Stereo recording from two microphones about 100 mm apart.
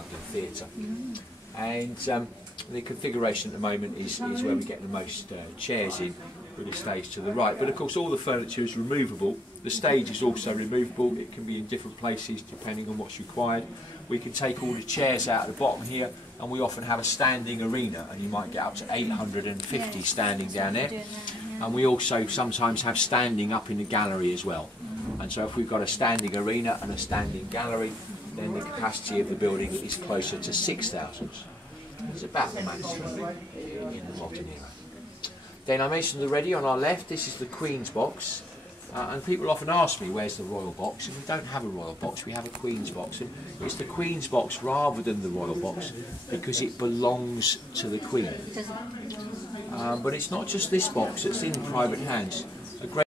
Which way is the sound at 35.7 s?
40° left (ahead or behind).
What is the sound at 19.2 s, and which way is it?
Speech, 45° left (ahead or behind).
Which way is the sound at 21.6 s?
15° left (ahead or behind).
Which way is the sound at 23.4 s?
90° left.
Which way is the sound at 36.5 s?
15° left (ahead or behind).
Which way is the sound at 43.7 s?
20° left (ahead or behind).